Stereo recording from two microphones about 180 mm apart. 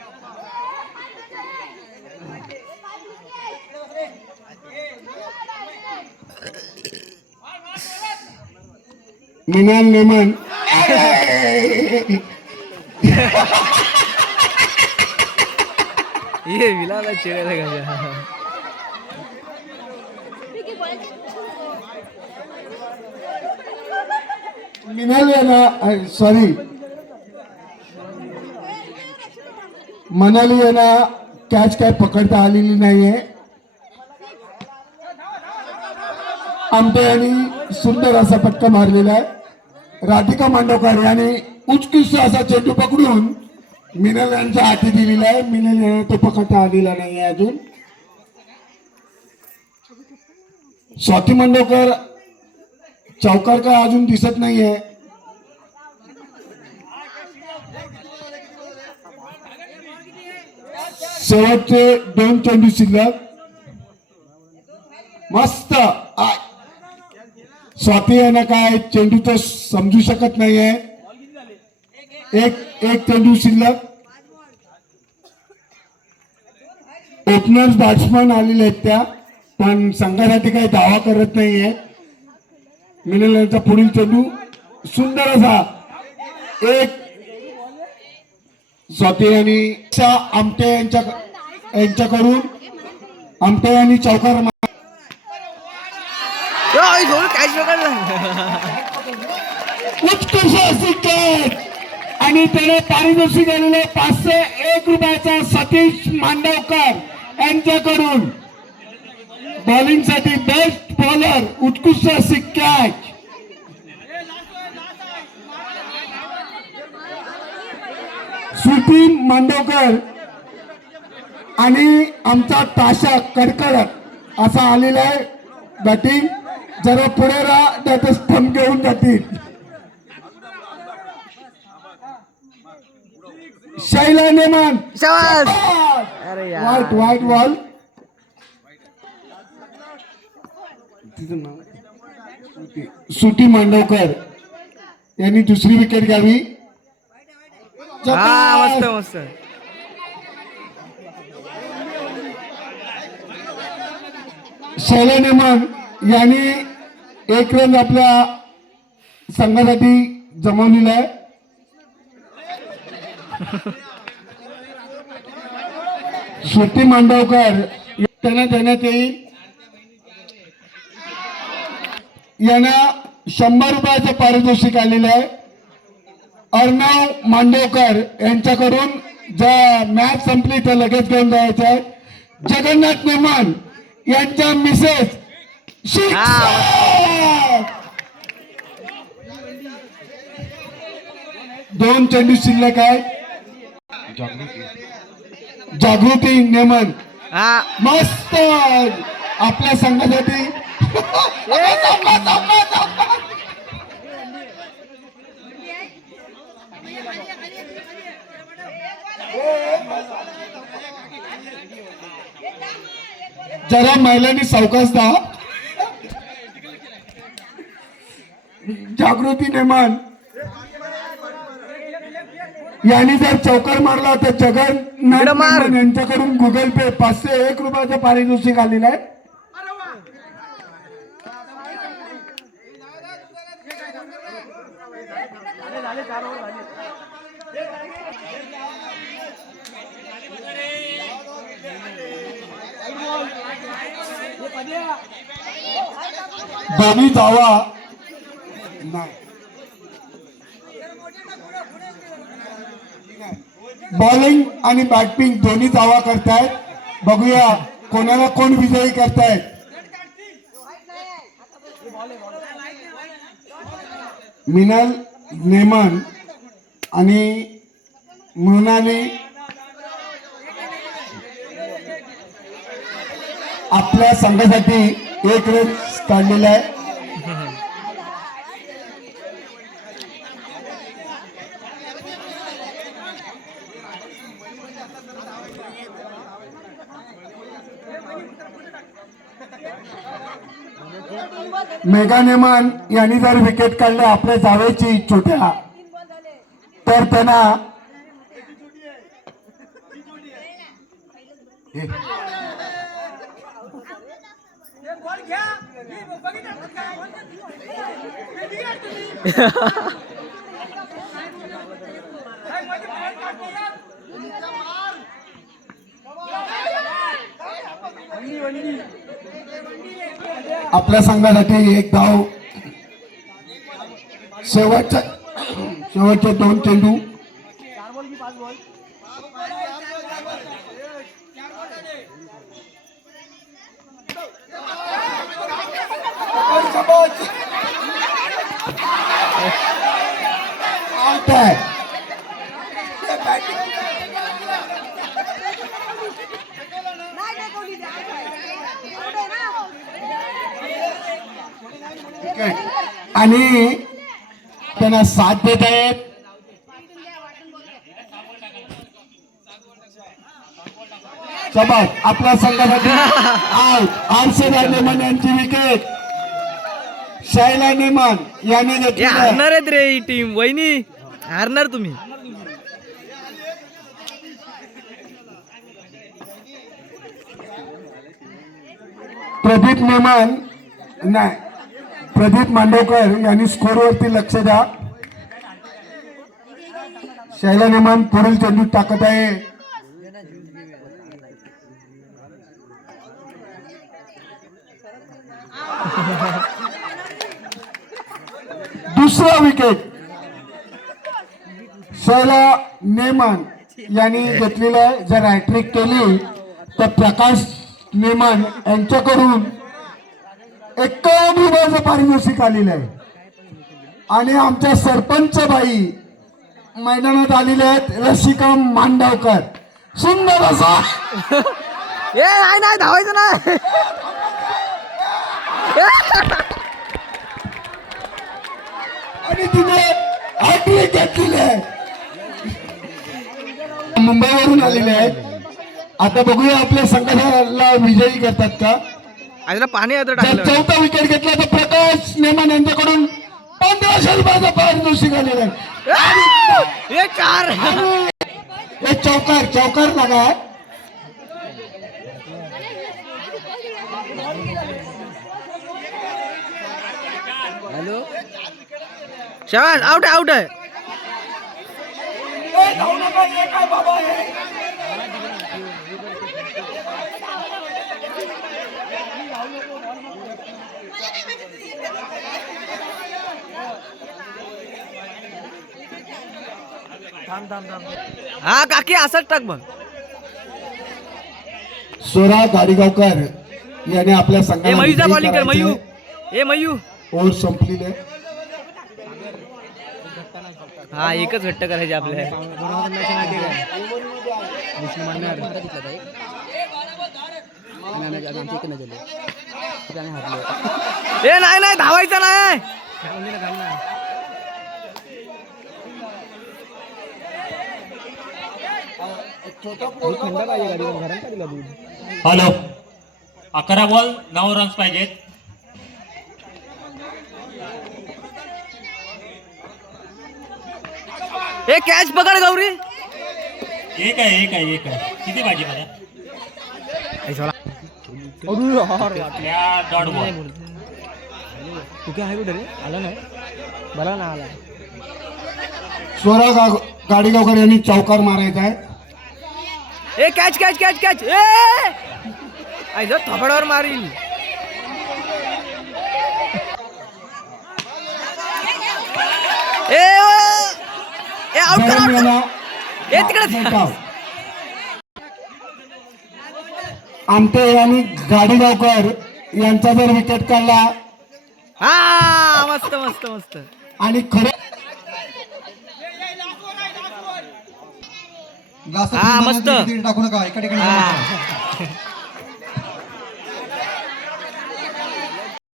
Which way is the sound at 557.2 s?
20° left (ahead or behind).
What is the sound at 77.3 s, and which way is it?
A man's voice, 70° left (ahead or behind).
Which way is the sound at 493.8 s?
40° left (ahead or behind).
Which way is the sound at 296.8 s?
15° left (ahead or behind).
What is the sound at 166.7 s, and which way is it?
Speech, 65° left (ahead or behind).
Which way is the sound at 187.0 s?
40° left (ahead or behind).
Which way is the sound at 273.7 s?
40° left (ahead or behind).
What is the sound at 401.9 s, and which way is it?
A man's voice, 20° left (ahead or behind).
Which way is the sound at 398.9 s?
5° left (ahead or behind).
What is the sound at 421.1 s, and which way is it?
Speech, 30° right (ahead or behind).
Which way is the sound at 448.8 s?
75° left (ahead or behind).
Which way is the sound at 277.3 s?
15° right (ahead or behind).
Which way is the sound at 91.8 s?
75° left (ahead or behind).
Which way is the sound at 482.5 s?
70° left (ahead or behind).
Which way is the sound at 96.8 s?
5° left (ahead or behind).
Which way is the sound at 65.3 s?
70° left (ahead or behind).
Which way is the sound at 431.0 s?
70° left (ahead or behind).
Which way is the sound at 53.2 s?
75° left (ahead or behind).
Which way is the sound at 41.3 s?
70° left (ahead or behind).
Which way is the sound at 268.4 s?
35° left (ahead or behind).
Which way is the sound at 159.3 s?
20° left (ahead or behind).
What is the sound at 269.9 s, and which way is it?
Chatter, 65° left (ahead or behind).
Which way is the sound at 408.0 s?
30° left (ahead or behind).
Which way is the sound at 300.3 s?
50° left (ahead or behind).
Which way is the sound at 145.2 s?
75° left (ahead or behind).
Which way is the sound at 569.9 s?
40° left (ahead or behind).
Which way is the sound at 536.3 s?
70° left (ahead or behind).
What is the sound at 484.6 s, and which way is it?
A man's voice, 5° right (ahead or behind).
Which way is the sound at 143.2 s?
75° left (ahead or behind).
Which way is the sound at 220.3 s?
20° right (ahead or behind).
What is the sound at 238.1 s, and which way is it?
Chatter, 65° left (ahead or behind).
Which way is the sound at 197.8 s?
90° left.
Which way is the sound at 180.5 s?
85° left.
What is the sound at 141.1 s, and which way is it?
A man's voice, 15° left (ahead or behind).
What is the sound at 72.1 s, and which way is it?
A man's voice, 70° left (ahead or behind).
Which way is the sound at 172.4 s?
85° left.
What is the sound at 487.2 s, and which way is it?
A man's voice, 70° left (ahead or behind).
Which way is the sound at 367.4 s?
70° left (ahead or behind).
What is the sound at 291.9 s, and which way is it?
A man's voice, 20° left (ahead or behind).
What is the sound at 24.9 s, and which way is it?
Speech, 25° left (ahead or behind).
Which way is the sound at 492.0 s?
30° right (ahead or behind).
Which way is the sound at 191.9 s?
75° left (ahead or behind).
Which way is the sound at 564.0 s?
20° left (ahead or behind).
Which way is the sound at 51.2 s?
70° left (ahead or behind).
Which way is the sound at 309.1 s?
20° right (ahead or behind).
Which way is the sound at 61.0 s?
75° left (ahead or behind).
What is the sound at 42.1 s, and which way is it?
Music, 75° left (ahead or behind).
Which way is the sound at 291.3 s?
30° right (ahead or behind).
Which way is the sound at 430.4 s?
35° left (ahead or behind).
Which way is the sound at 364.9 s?
75° left (ahead or behind).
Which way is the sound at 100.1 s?
35° left (ahead or behind).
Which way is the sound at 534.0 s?
25° right (ahead or behind).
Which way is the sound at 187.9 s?
60° left (ahead or behind).